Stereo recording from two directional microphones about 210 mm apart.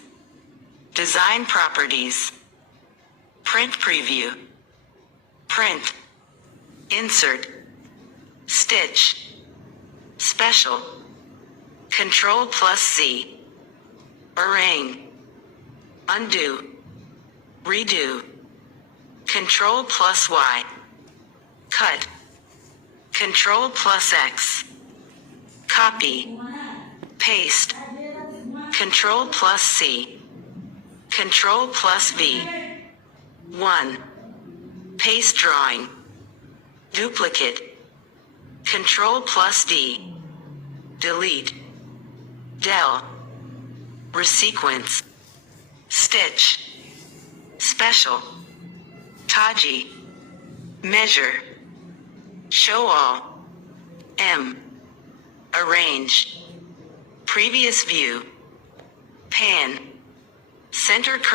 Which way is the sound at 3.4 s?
50° left (ahead or behind).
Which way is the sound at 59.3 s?
50° left (ahead or behind).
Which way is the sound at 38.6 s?
45° left (ahead or behind).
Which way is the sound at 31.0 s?
50° left (ahead or behind).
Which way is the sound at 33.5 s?
45° left (ahead or behind).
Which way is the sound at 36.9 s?
50° left (ahead or behind).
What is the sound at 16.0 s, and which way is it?
A woman's voice, 45° left (ahead or behind).